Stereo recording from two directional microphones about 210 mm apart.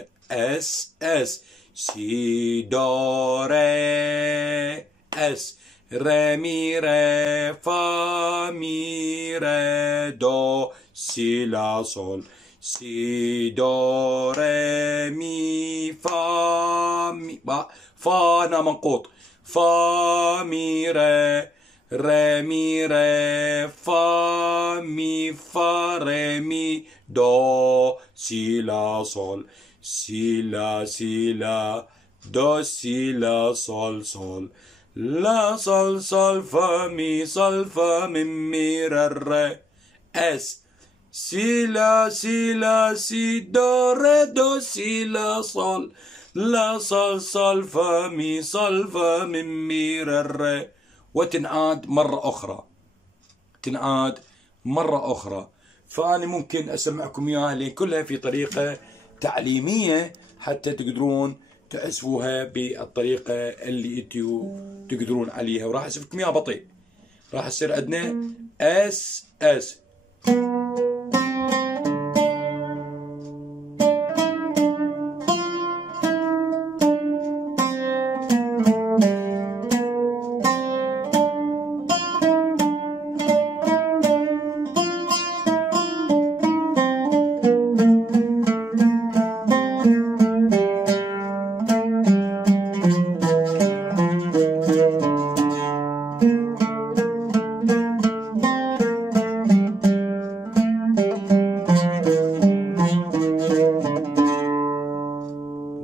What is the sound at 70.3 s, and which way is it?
Music, 10° right (ahead or behind).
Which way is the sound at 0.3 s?
Centre (ahead or behind).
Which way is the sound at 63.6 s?
10° left (ahead or behind).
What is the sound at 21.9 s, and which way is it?
Mantra, centre (ahead or behind).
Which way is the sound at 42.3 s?
Centre (ahead or behind).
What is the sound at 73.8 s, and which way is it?
Music, 15° right (ahead or behind).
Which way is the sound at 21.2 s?
Centre (ahead or behind).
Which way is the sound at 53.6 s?
Centre (ahead or behind).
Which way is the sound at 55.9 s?
10° right (ahead or behind).